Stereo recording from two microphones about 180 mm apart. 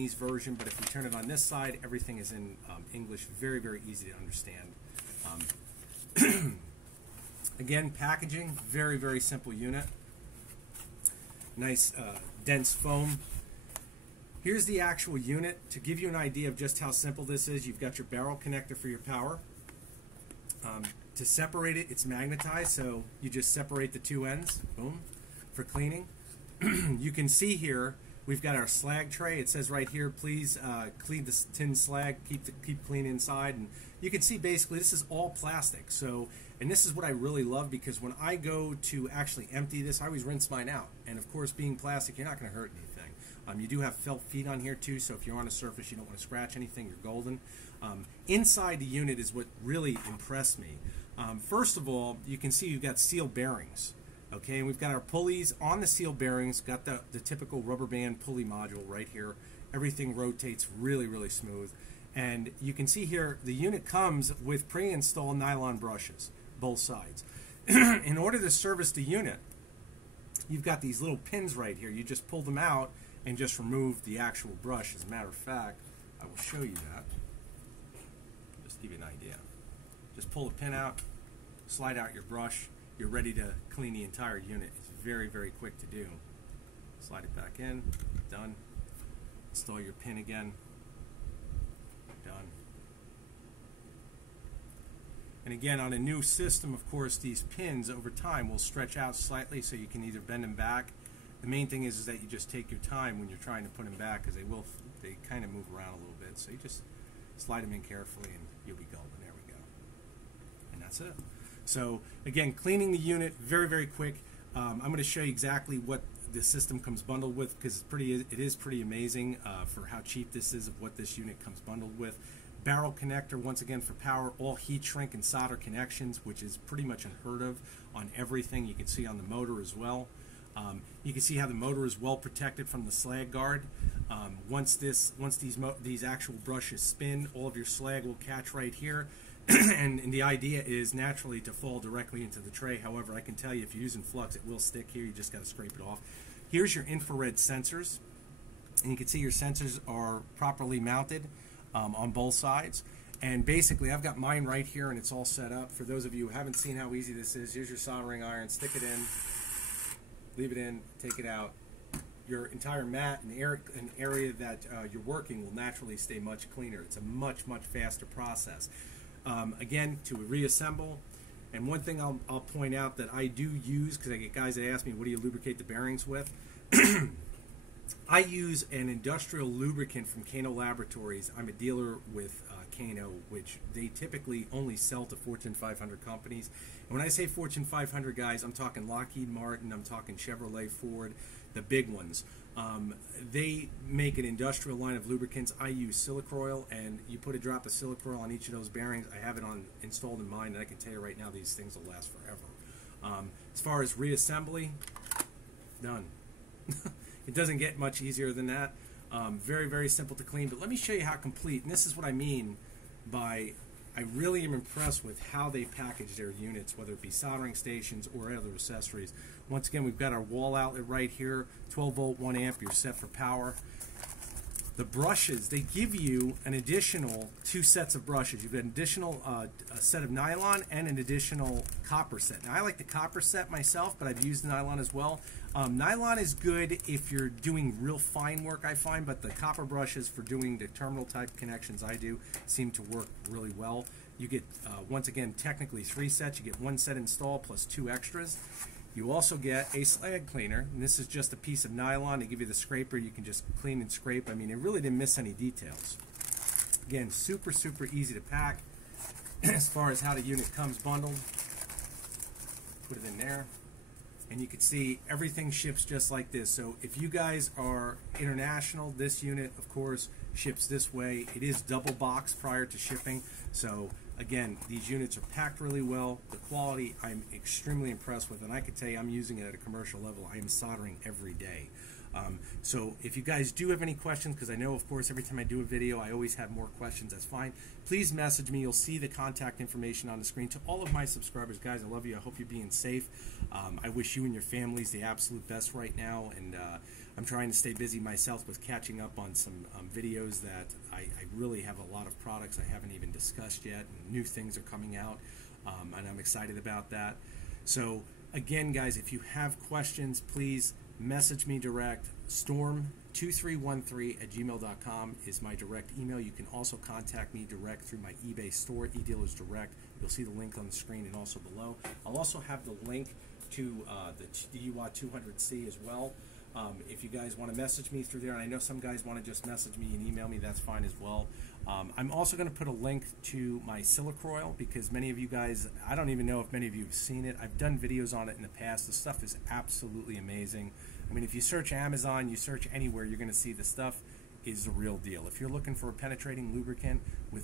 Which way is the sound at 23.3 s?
50° right (ahead or behind).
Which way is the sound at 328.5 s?
45° right (ahead or behind).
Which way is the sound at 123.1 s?
45° right (ahead or behind).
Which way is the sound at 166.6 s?
60° right (ahead or behind).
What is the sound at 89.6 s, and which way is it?
Speech, 50° right (ahead or behind).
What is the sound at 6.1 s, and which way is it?
Throat clearing, 50° right (ahead or behind).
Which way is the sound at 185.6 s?
50° right (ahead or behind).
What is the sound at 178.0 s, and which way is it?
Speech, 45° right (ahead or behind).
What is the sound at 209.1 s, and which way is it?
Speech, 55° right (ahead or behind).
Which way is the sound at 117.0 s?
45° right (ahead or behind).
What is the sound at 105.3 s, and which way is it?
Speech, 50° right (ahead or behind).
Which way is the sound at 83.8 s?
50° right (ahead or behind).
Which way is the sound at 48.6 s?
50° right (ahead or behind).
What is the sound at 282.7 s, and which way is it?
Speech, 55° right (ahead or behind).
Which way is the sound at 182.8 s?
55° right (ahead or behind).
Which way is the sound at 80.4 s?
45° right (ahead or behind).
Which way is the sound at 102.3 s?
45° right (ahead or behind).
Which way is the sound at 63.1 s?
50° right (ahead or behind).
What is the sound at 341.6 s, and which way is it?
Speech, 55° right (ahead or behind).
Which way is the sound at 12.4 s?
45° right (ahead or behind).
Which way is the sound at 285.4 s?
55° right (ahead or behind).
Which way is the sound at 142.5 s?
45° right (ahead or behind).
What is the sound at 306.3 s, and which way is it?
A man's voice, 55° right (ahead or behind).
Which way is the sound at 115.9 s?
90° right.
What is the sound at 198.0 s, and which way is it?
Speech, 65° right (ahead or behind).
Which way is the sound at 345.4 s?
90° right.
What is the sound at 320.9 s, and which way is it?
Speech, 90° right.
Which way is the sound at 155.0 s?
55° right (ahead or behind).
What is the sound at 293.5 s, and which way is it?
Speech, 55° right (ahead or behind).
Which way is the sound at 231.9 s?
50° right (ahead or behind).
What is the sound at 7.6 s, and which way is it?
Speech, 50° right (ahead or behind).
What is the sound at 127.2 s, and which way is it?
Speech, 45° right (ahead or behind).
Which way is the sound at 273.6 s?
45° right (ahead or behind).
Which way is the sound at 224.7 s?
55° right (ahead or behind).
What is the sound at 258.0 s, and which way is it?
Speech, 50° right (ahead or behind).